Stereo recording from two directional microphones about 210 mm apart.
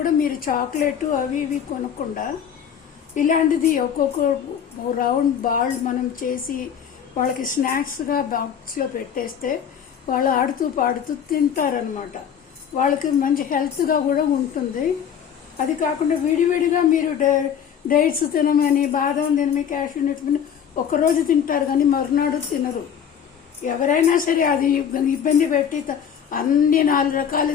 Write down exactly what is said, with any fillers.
ఇప్పుడు మీరు చాక్లెట్ అవి ఇవి కొనకుండా ఇలాంటిది ఒక్కొక్క రౌండ్ బాల్ మనం చేసి వాళ్ళకి స్నాక్స్గా బాక్స్లో పెట్టేస్తే వాళ్ళు ఆడుతూ పాడుతూ తింటారనమాట. వాళ్ళకి మంచి హెల్త్గా కూడా ఉంటుంది. అది కాకుండా విడివిడిగా మీరు డేట్స్ తినమని, బాదం తినమని, క్యాషూ నట్స్ ఒకరోజు తింటారు కానీ మరునాడు తినరు. ఎవరైనా సరే అది ఇబ్బంది పెట్టి అన్ని నాలుగు రకాలు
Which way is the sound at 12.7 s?
40° left (ahead or behind).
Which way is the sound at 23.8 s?
40° left (ahead or behind).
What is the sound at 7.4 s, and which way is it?
A woman's voice, 40° left (ahead or behind).